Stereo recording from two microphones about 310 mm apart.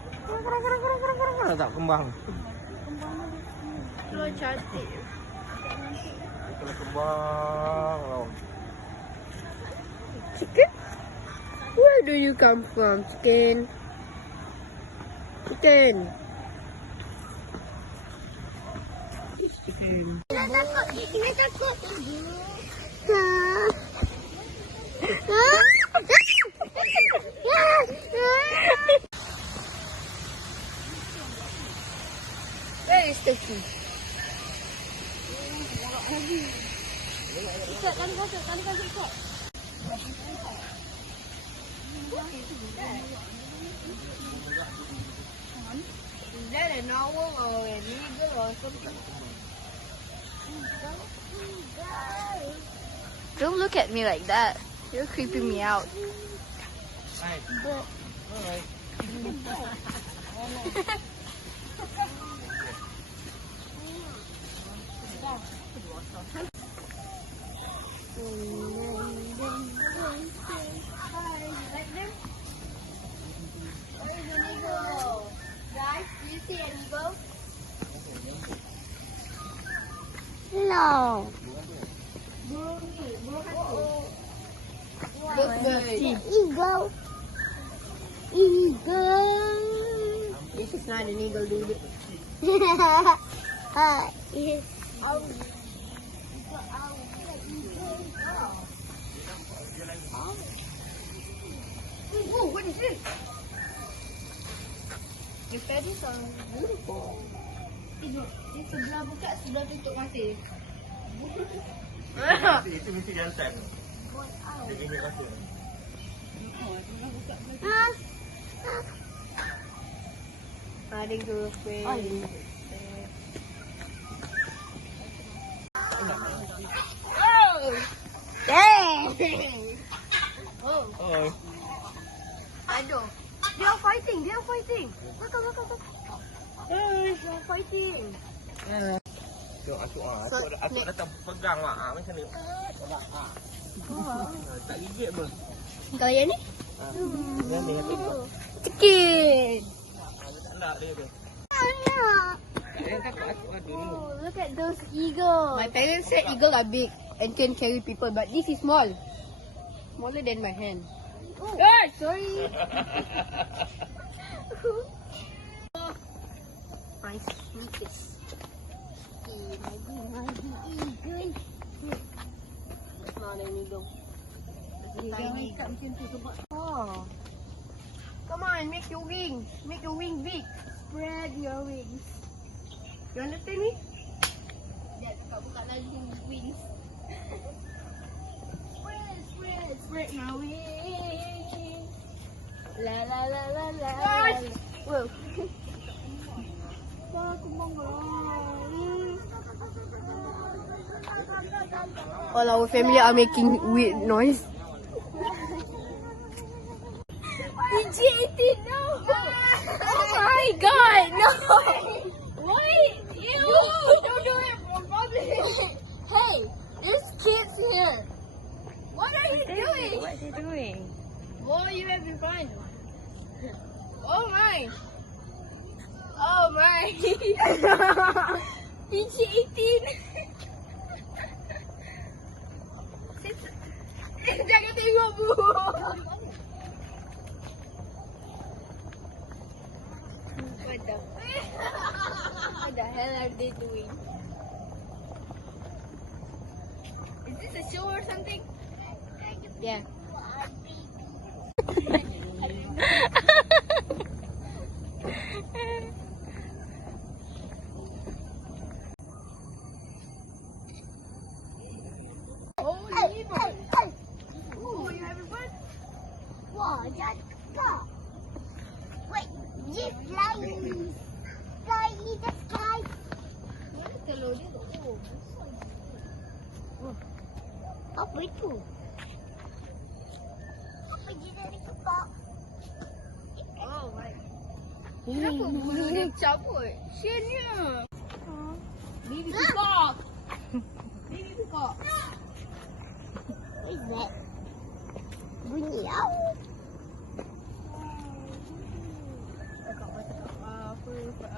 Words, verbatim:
Tak kembang. Kalau cantik. Kalau kembang. Chicken? Where do you come from, chicken? Chicken. Chicken. Dia takut, dia takut. Where is the key? Ikat, kali kasut, kali kasut ikat. That is novel or illegal or something. Don't look at me like that. You're creeping me out. No. Eagle. Eagle. This is not an eagle, dude. uh, yes. Oh. Oh, what is this? The feathers are beautiful. Dia sebelah buka, sebelah tutup mata. Itu mesti jantan. Dia gini rasa. Ada girlfriend. Oh! Dang! Oh! Oh! Aduh! They are fighting! They are fighting! Look! Look! Look! Hey! They are fighting! Tu atuk ah, atuk atuk datang pegang lah, macam ni. Ah. Tak gigit pun. Kau yang ni? Ha. Ni ni chicken. Tak nak dia tu. Nak. Dia takut atuk ada dulu. Look at those eagles. My parents said eagle are big and can carry people, but this is small. Smaller than my hand. Oh, hey, sorry. Nice. Mana ini dong? Oh, come on, make your wing, make your wing big, spread your wings. You understand me? Dad, kau buka lagi wings. Spread, spread, spread your wings. La la la la la. Wow. Aku mongol. All our family are making weird noise. P G eighteen, no! Oh my god, no! Why? Ew! Don't do it, probably. Hey, there's kids here. What are you doing? What are you doing? What are you having fun? Oh my! Oh my! P G eighteen. Jangan tengok bu. What the? What the hell are they doing? Is this a show or something? Yeah. Wait, you flying, flying in the sky. What is the loading? Oh, apa itu? Apa dia dari kepala? Oh my. Kenapa bulu dia cabut? Siannya. Baby peacock. Baby peacock. What is that? Bunyi apa?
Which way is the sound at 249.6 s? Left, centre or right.
Centre.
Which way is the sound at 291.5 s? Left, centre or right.
Centre.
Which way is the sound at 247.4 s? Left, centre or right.
Left.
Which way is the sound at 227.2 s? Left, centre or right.
Centre.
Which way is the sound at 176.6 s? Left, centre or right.
Centre.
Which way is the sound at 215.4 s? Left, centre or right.
Centre.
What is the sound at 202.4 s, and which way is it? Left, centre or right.
A woman's voice, centre.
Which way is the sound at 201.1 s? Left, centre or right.
Centre.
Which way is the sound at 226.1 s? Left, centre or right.
Left.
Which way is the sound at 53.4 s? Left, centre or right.
Centre.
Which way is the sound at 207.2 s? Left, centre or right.
Centre.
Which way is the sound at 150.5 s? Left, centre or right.
Centre.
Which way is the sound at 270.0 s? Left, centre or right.
Centre.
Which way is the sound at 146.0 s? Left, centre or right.
Centre.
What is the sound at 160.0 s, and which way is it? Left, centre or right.
A woman's voice, centre.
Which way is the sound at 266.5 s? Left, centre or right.
Centre.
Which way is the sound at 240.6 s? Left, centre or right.
Left.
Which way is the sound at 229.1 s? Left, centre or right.
Centre.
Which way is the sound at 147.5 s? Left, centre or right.
Centre.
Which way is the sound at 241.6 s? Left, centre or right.
Centre.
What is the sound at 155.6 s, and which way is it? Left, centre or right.
A woman's voice, left.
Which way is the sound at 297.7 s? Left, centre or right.
Centre.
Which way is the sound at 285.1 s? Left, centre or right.
Left.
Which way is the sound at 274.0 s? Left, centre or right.
Centre.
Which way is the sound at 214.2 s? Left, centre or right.
Centre.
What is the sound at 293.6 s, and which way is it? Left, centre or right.
Speech, centre.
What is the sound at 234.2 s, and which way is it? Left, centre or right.
A woman's voice, left.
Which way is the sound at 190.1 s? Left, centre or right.
Centre.